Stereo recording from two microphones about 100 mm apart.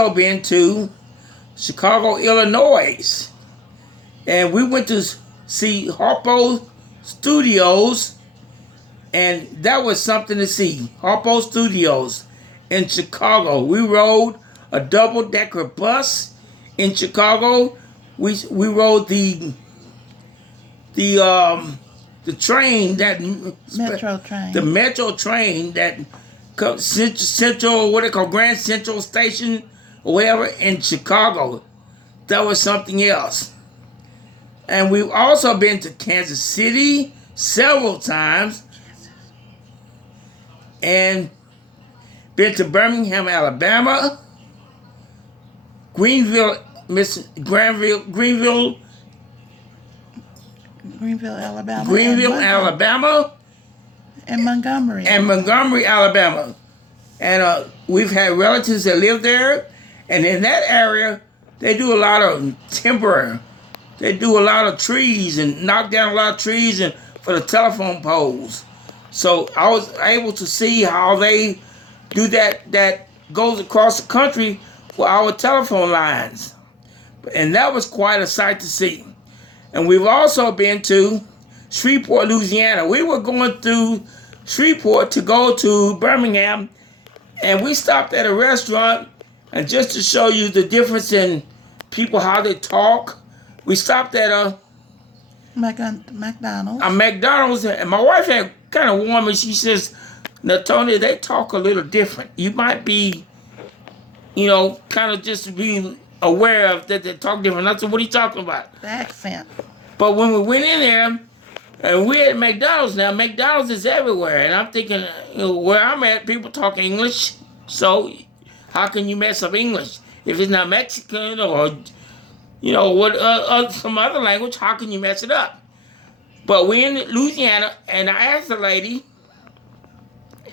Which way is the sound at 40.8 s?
45° left (ahead or behind).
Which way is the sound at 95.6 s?
5° right (ahead or behind).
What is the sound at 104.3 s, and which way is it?
Speech, 50° left (ahead or behind).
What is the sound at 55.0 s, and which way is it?
Speech, 45° left (ahead or behind).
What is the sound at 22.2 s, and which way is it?
Speech, 50° left (ahead or behind).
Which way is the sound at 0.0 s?
45° left (ahead or behind).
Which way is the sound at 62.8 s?
40° left (ahead or behind).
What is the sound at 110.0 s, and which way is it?
Speech, 50° left (ahead or behind).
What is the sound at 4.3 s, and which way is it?
Speech, 45° left (ahead or behind).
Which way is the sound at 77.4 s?
60° left (ahead or behind).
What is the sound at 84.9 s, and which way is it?
Speech, 50° left (ahead or behind).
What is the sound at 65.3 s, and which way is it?
Speech, 50° left (ahead or behind).